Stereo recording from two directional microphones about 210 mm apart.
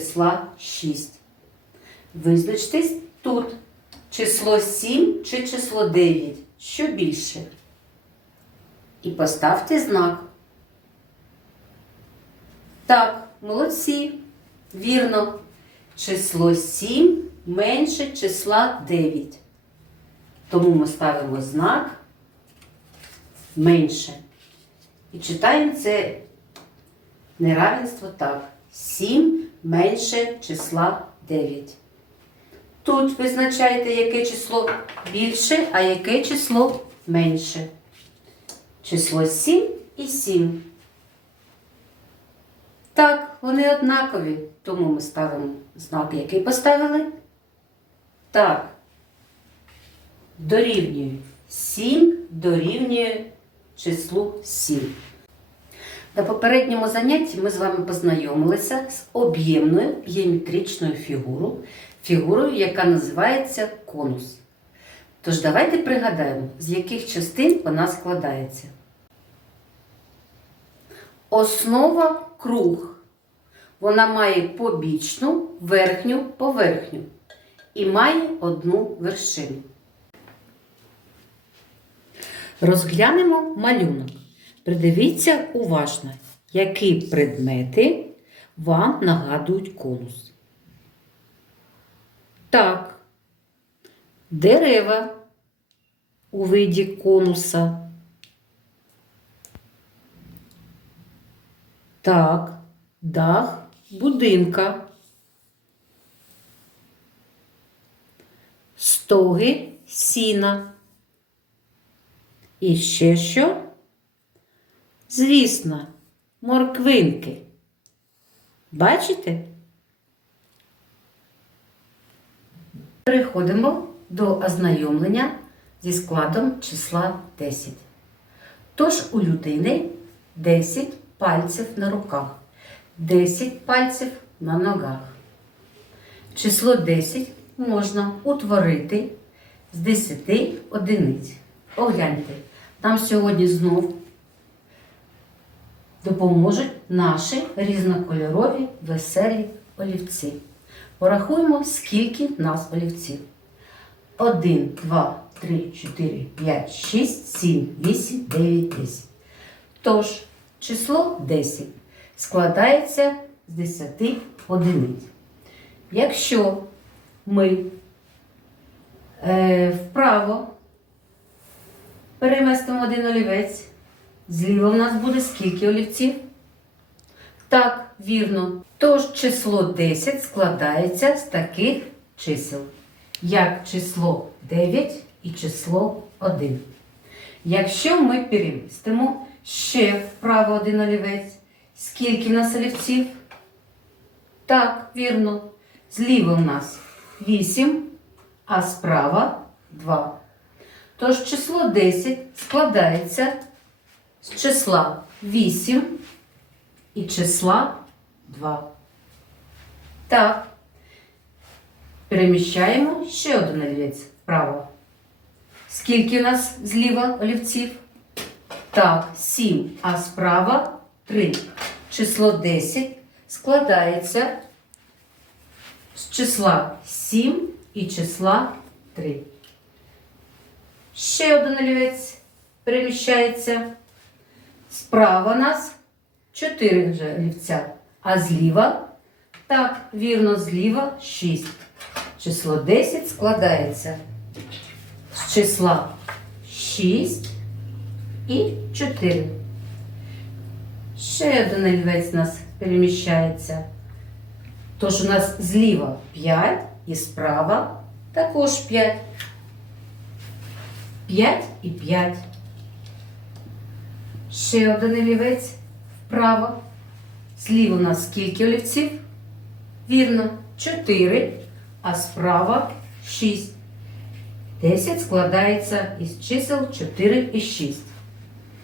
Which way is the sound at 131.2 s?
5° left (ahead or behind).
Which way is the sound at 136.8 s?
5° left (ahead or behind).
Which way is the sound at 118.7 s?
30° left (ahead or behind).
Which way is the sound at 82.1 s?
35° left (ahead or behind).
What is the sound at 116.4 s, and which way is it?
A woman's voice, 30° left (ahead or behind).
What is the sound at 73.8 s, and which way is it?
Speech, 10° left (ahead or behind).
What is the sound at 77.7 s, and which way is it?
Speech, 10° left (ahead or behind).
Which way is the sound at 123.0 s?
5° left (ahead or behind).